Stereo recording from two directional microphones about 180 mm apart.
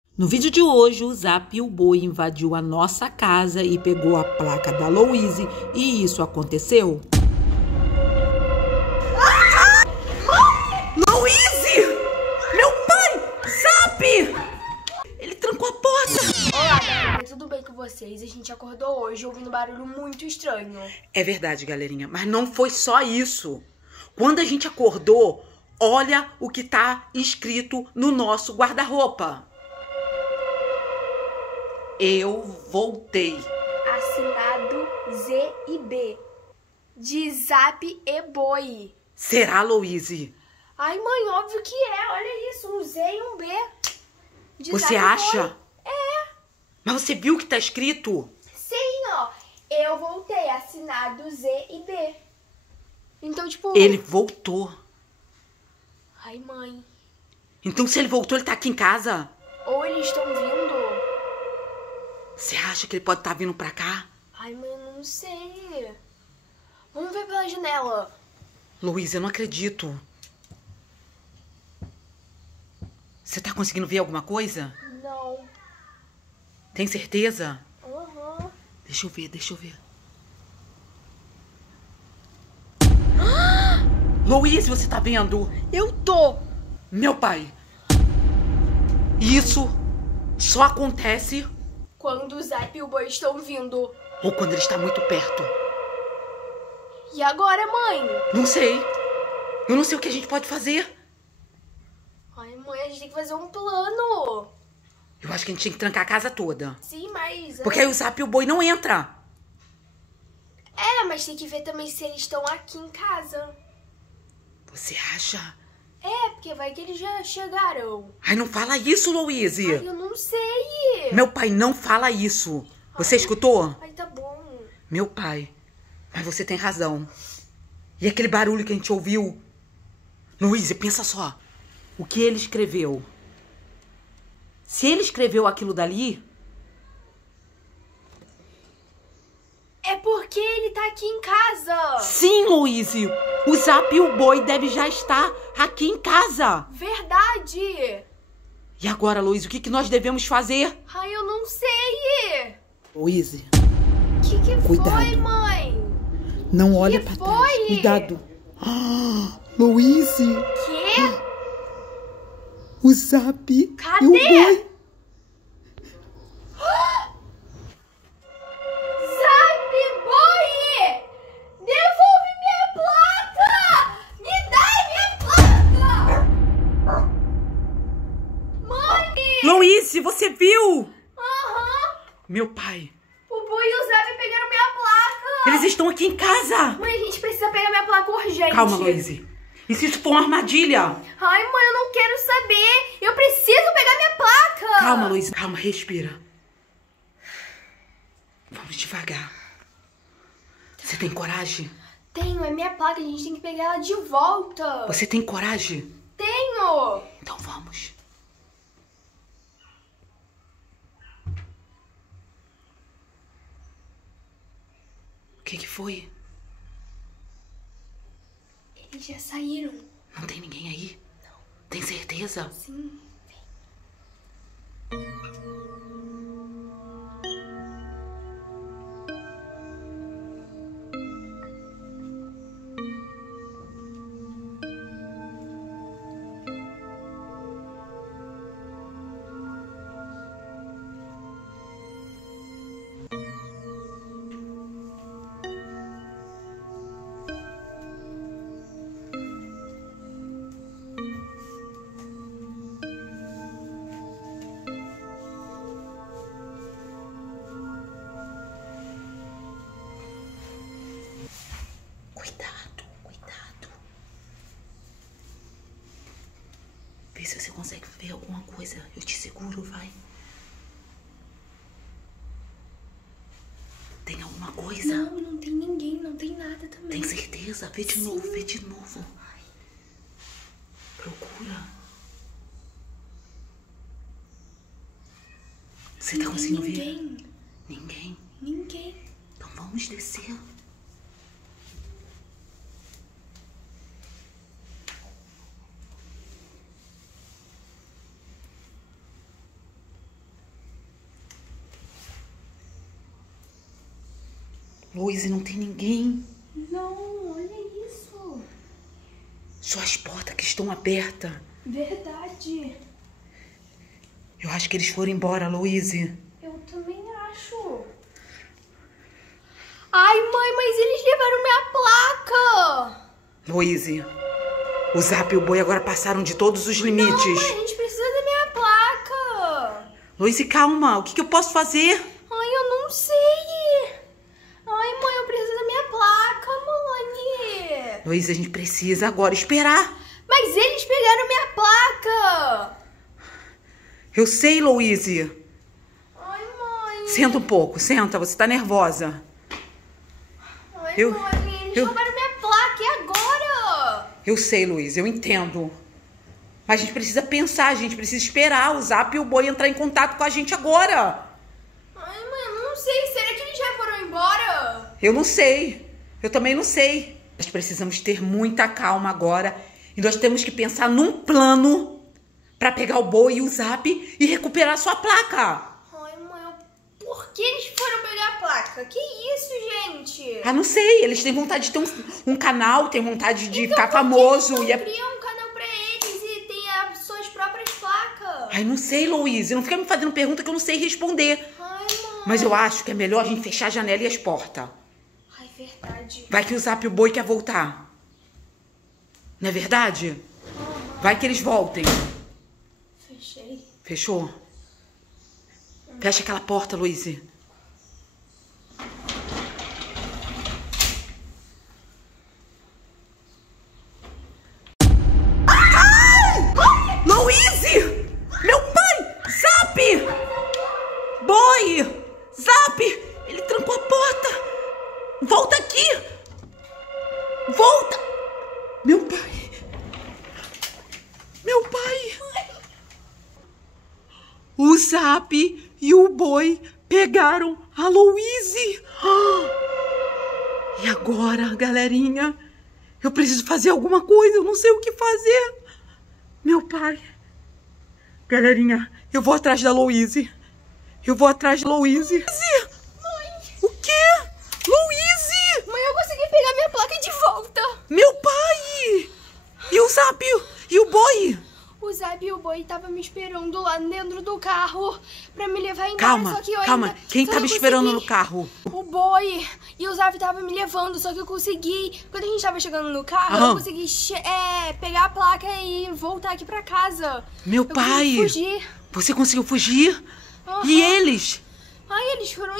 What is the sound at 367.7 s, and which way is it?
A woman's voice, 10° right (ahead or behind).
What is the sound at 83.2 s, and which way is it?
Gasp, 25° right (ahead or behind).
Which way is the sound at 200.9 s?
5° right (ahead or behind).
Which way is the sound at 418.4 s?
Centre (ahead or behind).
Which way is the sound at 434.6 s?
5° right (ahead or behind).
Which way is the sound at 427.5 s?
10° left (ahead or behind).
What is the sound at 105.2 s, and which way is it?
Speech, 10° right (ahead or behind).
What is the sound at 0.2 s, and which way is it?
Speech, 30° left (ahead or behind).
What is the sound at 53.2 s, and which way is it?
Speech, centre (ahead or behind).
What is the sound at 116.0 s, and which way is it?
A woman's voice, 10° left (ahead or behind).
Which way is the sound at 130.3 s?
15° right (ahead or behind).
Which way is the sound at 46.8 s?
5° right (ahead or behind).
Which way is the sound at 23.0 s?
10° right (ahead or behind).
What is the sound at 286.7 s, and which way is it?
A man's voice, 15° right (ahead or behind).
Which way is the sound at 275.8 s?
10° right (ahead or behind).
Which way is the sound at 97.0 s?
Centre (ahead or behind).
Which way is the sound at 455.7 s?
20° right (ahead or behind).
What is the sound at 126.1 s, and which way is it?
Speech, 20° right (ahead or behind).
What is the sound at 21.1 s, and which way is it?
Speech, 10° right (ahead or behind).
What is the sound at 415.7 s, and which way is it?
Screaming, 15° right (ahead or behind).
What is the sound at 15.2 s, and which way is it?
Music, centre (ahead or behind).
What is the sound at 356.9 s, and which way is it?
A woman's voice, 5° right (ahead or behind).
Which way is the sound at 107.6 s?
10° right (ahead or behind).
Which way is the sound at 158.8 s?
15° right (ahead or behind).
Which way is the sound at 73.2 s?
5° right (ahead or behind).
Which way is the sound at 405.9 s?
5° right (ahead or behind).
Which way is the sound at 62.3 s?
5° right (ahead or behind).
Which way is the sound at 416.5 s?
5° right (ahead or behind).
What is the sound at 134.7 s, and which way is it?
Speech, 10° left (ahead or behind).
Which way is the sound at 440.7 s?
Centre (ahead or behind).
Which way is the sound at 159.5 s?
25° left (ahead or behind).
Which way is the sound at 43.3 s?
55° right (ahead or behind).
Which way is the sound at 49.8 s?
25° right (ahead or behind).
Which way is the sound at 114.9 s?
10° right (ahead or behind).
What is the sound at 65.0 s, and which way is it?
Child singing, 5° right (ahead or behind).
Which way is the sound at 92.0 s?
Centre (ahead or behind).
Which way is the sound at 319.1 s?
5° right (ahead or behind).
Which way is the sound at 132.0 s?
10° left (ahead or behind).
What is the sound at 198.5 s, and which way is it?
Speech, 5° right (ahead or behind).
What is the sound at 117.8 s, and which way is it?
Speech, 10° right (ahead or behind).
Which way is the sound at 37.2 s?
45° right (ahead or behind).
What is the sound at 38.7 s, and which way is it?
A woman's voice, 10° right (ahead or behind).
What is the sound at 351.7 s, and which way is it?
Hands, centre (ahead or behind).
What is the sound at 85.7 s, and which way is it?
A woman's voice, 30° right (ahead or behind).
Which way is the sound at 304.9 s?
5° right (ahead or behind).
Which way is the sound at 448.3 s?
Centre (ahead or behind).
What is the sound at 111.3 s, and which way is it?
A woman's voice, 5° left (ahead or behind).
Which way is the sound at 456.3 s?
Centre (ahead or behind).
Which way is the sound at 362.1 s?
Centre (ahead or behind).